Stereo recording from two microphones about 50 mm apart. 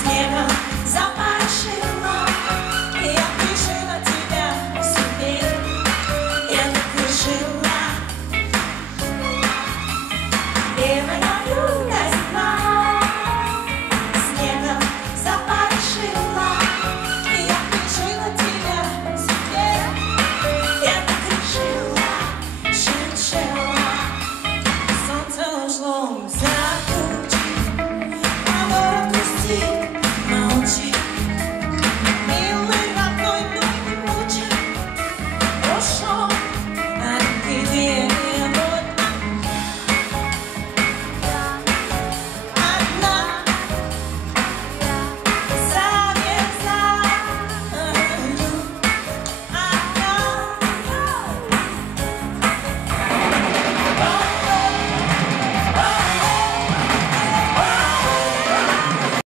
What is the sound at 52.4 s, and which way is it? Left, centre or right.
Music, centre.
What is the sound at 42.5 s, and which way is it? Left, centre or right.
Music, right.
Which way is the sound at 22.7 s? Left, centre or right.
Right.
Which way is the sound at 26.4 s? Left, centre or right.
Centre.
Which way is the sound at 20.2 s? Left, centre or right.
Right.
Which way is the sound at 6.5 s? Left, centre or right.
Right.